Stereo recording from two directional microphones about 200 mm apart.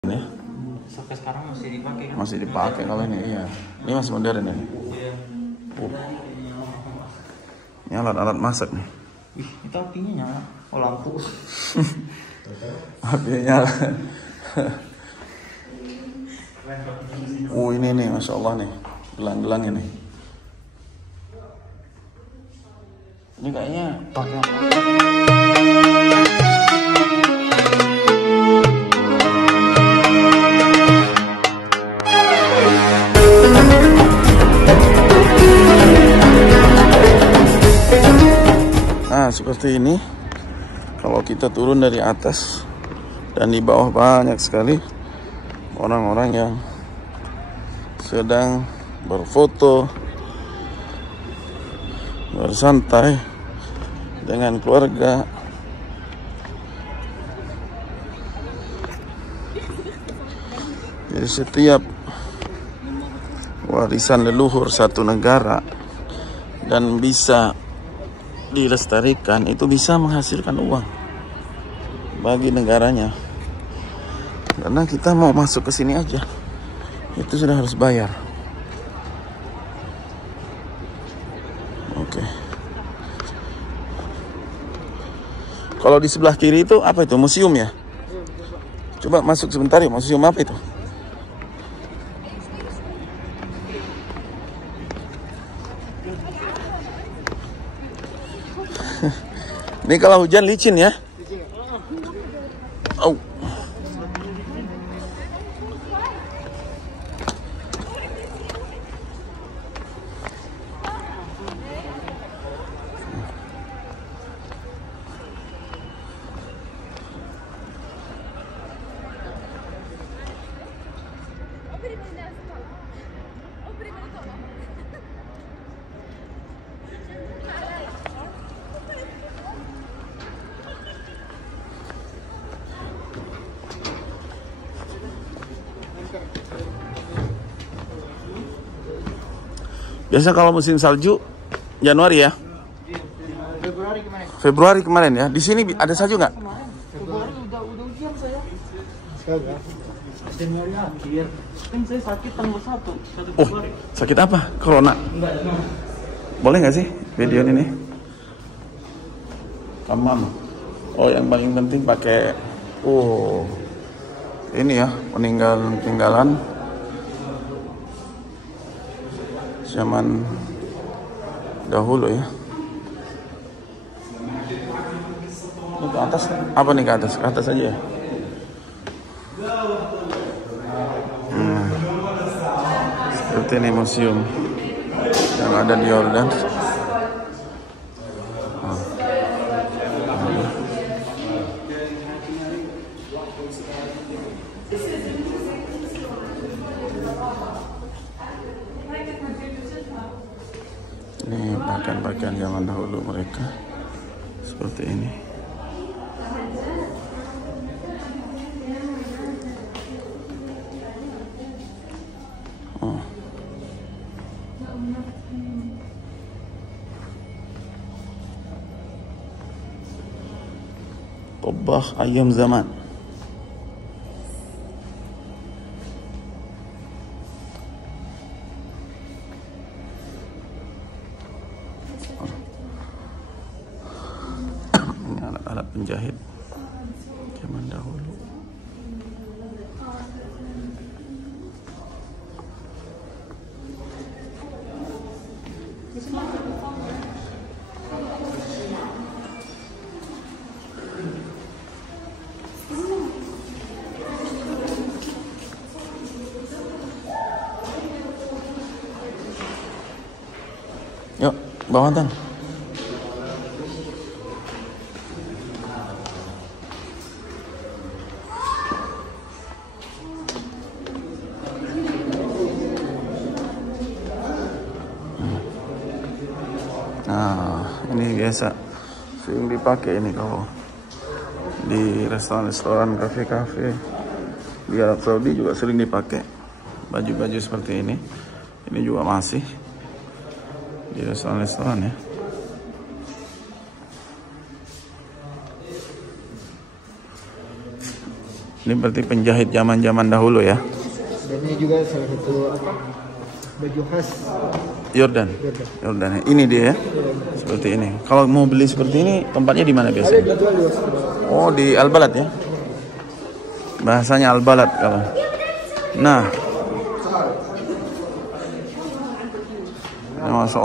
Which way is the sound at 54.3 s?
30° left (ahead or behind).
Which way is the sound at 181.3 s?
10° left (ahead or behind).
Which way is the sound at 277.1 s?
15° left (ahead or behind).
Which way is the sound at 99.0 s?
25° left (ahead or behind).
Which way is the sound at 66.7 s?
30° left (ahead or behind).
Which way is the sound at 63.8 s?
20° left (ahead or behind).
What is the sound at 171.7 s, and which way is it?
A man's voice, 20° left (ahead or behind).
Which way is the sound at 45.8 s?
10° left (ahead or behind).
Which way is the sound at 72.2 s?
30° left (ahead or behind).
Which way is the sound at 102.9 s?
25° left (ahead or behind).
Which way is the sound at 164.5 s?
20° left (ahead or behind).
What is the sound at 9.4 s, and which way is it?
A man's voice, 50° left (ahead or behind).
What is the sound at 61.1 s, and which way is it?
Speech, 20° left (ahead or behind).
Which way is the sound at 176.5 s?
20° left (ahead or behind).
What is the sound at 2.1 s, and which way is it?
A man's voice, 20° left (ahead or behind).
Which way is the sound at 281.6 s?
10° left (ahead or behind).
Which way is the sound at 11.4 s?
20° left (ahead or behind).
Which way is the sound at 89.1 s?
25° left (ahead or behind).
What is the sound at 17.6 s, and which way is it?
A man's voice, 15° left (ahead or behind).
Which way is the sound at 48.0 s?
20° left (ahead or behind).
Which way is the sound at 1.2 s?
55° left (ahead or behind).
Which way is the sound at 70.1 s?
35° left (ahead or behind).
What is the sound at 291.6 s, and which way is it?
Speech, centre (ahead or behind).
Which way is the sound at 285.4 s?
Centre (ahead or behind).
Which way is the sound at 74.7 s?
20° left (ahead or behind).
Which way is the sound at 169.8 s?
20° left (ahead or behind).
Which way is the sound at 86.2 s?
25° left (ahead or behind).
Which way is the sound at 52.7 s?
20° left (ahead or behind).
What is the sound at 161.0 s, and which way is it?
A man's voice, 40° left (ahead or behind).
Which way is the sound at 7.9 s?
15° left (ahead or behind).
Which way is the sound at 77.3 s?
30° left (ahead or behind).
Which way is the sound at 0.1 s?
30° left (ahead or behind).